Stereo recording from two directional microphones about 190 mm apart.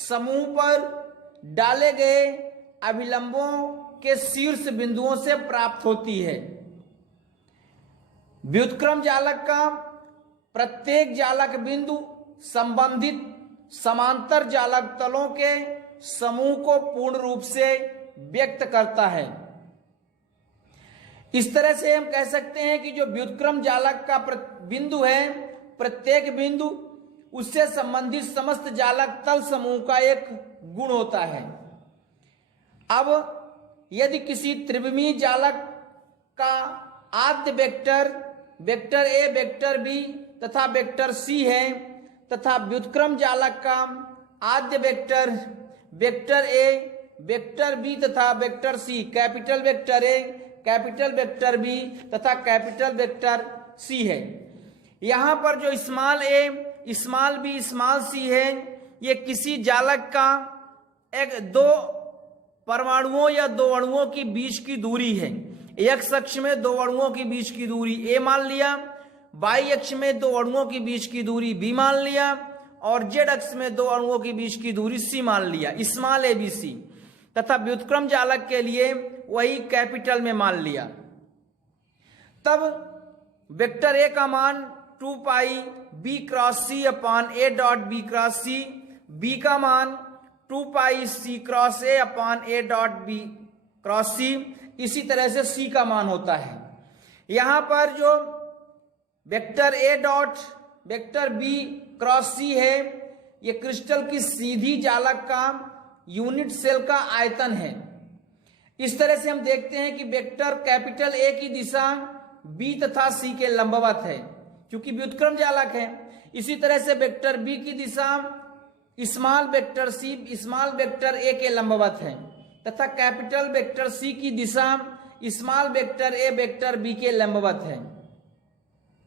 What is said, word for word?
समूह पर डाले गए अभिलंबों के शीर्ष बिंदुओं से प्राप्त होती है। व्युत्क्रम जालक का प्रत्येक जालक बिंदु संबंधित समांतर जालक तलों के समूह को पूर्ण रूप से व्यक्त करता है। इस तरह से हम कह सकते हैं कि जो व्युत्क्रम जालक का बिंदु है, प्रत्येक बिंदु उससे संबंधित समस्त जालक तल समूह का एक गुण होता है। अब यदि किसी त्रिविमीय जालक का आद्य vector vector A, vector B तथा वेक्टर सी है तथा व्युत्क्रम जालक का आद्य vector vector A, vector B तथा vector C, capital vector A, capital vector B तथा कैपिटल वेक्टर सी है। यहां पर जो स्मॉल ए, स्मॉल बी, स्मॉल सी है, ये किसी जालक का एक दो परमाणुओं या दो अणुओं के बीच की दूरी है। एक्स अक्ष में दो अणुओं के बीच की दूरी ए मान लिया, वाई अक्ष में दो अणुओं के बीच की दूरी बी मान लिया और जेड अक्ष में दो अणुओं के बीच की दूरी सी मान लिया, स्मॉल ए बी सी। तथा व्युत्क्रम जालक के लिए वही कैपिटल में मान लिया। तब वेक्टर ए का मान to pi B cross C upon A dot B cross C, B का मान to pi C cross A upon A dot B cross सी, इसी तरह से सी का मान होता है। यहां पर जो vector A dot vector B cross सी है, ये क्रिस्टल की सीधी जालक का यूनिट सेल का आयतन है। इस तरह से हम देखते हैं कि वेक्टर कैपिटल ए की दिशा बी तथा सी के लंबवत है क्योंकि व्युत्क्रम जालक है। इसी तरह से वेक्टर बी की दिशा small vector C small vector A के लंबवत है तथा कैपिटल वेक्टर सी की दिशा small vector A vector B के लंबवत है।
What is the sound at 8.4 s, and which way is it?
A man's voice, 30° right (ahead or behind).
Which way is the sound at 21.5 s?
20° right (ahead or behind).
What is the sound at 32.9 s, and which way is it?
Speech, 25° right (ahead or behind).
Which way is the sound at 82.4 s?
25° right (ahead or behind).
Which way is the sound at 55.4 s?
10° right (ahead or behind).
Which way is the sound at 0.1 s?
20° right (ahead or behind).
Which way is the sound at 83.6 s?
10° right (ahead or behind).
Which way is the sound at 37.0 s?
25° right (ahead or behind).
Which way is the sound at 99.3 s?
15° right (ahead or behind).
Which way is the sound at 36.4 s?
20° right (ahead or behind).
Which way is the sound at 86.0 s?
15° right (ahead or behind).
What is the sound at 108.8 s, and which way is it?
A man's voice, 25° right (ahead or behind).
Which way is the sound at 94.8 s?
20° right (ahead or behind).